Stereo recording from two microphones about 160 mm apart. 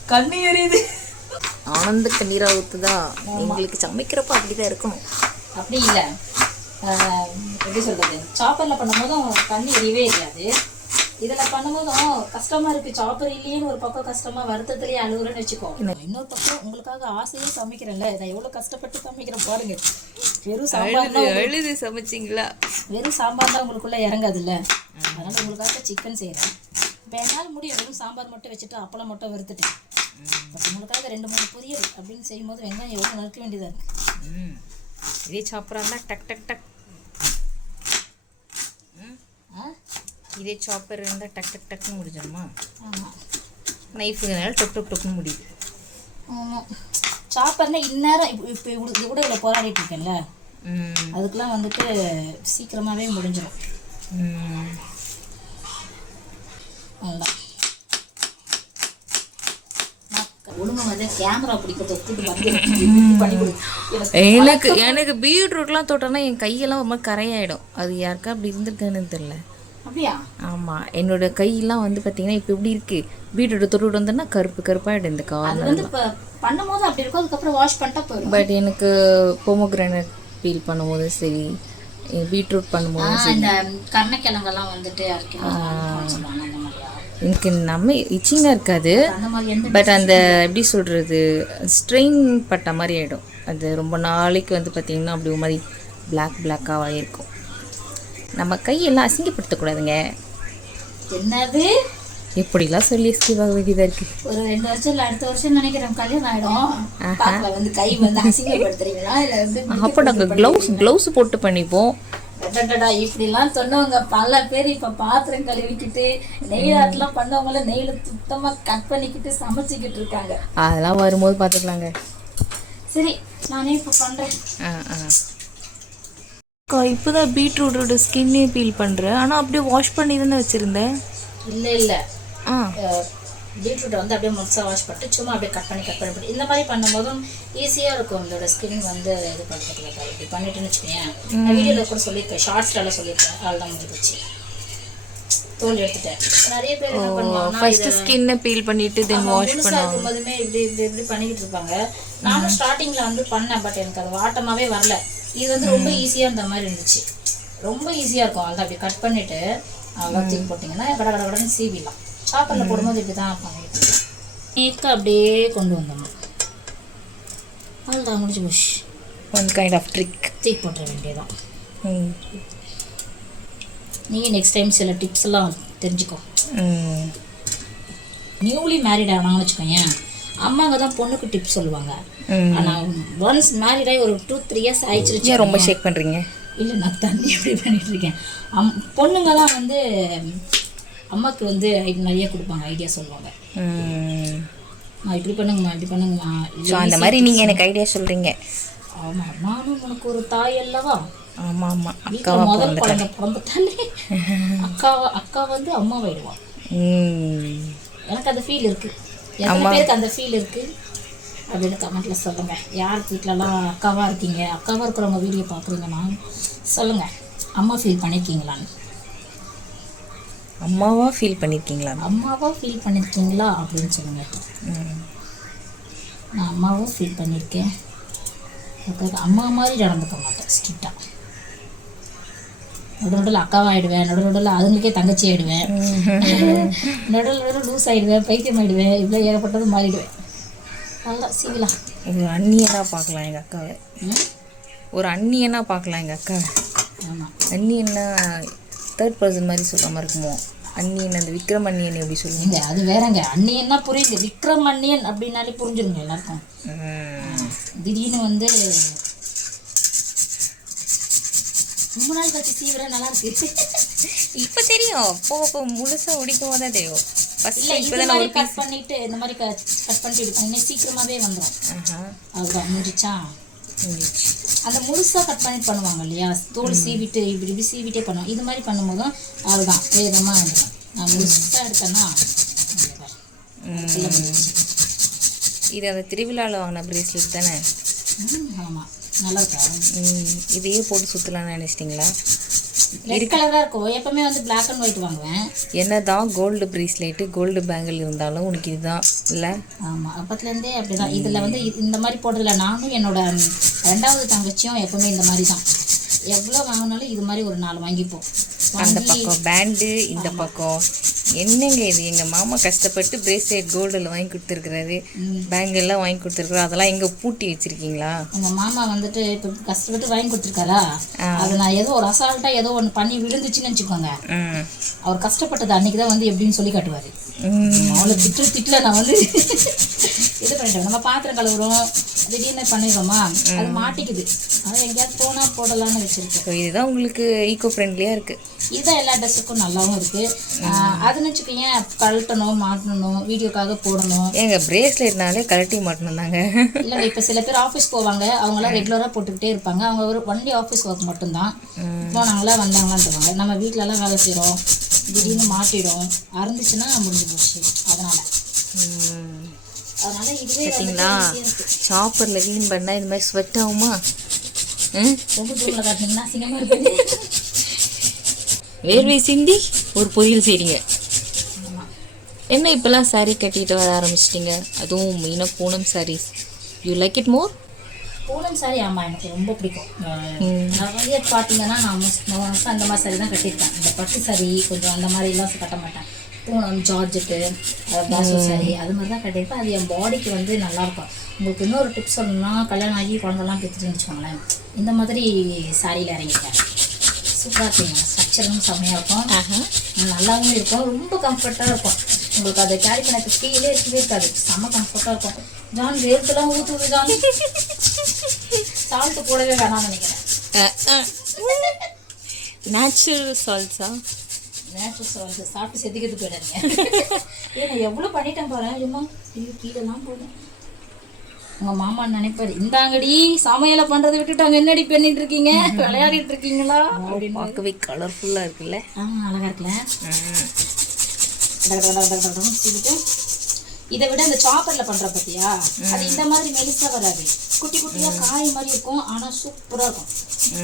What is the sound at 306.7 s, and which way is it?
A woman's voice, 25° right (ahead or behind).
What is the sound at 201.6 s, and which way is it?
Speech, 10° right (ahead or behind).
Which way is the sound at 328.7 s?
25° right (ahead or behind).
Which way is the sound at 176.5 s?
10° right (ahead or behind).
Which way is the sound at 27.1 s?
45° right (ahead or behind).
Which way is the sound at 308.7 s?
5° right (ahead or behind).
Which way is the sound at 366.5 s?
30° right (ahead or behind).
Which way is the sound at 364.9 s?
30° right (ahead or behind).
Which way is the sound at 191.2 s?
50° right (ahead or behind).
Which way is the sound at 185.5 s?
20° right (ahead or behind).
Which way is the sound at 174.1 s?
50° right (ahead or behind).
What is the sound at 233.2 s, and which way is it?
A woman's voice, 35° right (ahead or behind).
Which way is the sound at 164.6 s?
50° right (ahead or behind).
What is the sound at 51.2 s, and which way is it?
Speech, 40° right (ahead or behind).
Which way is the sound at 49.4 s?
45° right (ahead or behind).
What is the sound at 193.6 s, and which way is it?
Speech, 15° right (ahead or behind).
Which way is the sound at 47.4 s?
45° right (ahead or behind).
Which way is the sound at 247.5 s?
20° right (ahead or behind).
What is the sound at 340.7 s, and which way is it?
A woman's voice, 25° right (ahead or behind).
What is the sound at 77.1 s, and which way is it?
Speech, 15° right (ahead or behind).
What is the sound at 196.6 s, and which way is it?
Speech, 10° right (ahead or behind).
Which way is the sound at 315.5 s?
5° right (ahead or behind).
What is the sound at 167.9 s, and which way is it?
A woman's voice, 50° right (ahead or behind).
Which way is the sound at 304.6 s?
25° right (ahead or behind).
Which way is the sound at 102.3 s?
5° right (ahead or behind).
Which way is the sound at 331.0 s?
25° right (ahead or behind).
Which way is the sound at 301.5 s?
30° right (ahead or behind).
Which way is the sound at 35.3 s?
10° right (ahead or behind).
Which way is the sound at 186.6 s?
50° right (ahead or behind).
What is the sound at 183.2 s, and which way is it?
A woman's voice, 50° right (ahead or behind).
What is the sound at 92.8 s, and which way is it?
Speech, 5° right (ahead or behind).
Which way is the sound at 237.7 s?
35° right (ahead or behind).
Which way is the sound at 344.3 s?
10° right (ahead or behind).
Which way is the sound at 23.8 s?
45° right (ahead or behind).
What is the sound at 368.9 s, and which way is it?
Speech, 40° right (ahead or behind).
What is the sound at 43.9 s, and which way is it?
Speech, 10° right (ahead or behind).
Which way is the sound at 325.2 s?
25° right (ahead or behind).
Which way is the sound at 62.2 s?
10° right (ahead or behind).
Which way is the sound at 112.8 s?
15° right (ahead or behind).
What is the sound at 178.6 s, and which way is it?
A woman's voice, 40° right (ahead or behind).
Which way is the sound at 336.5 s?
5° right (ahead or behind).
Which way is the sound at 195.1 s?
40° right (ahead or behind).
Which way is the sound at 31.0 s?
50° right (ahead or behind).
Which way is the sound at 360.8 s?
10° right (ahead or behind).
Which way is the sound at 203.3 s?
40° right (ahead or behind).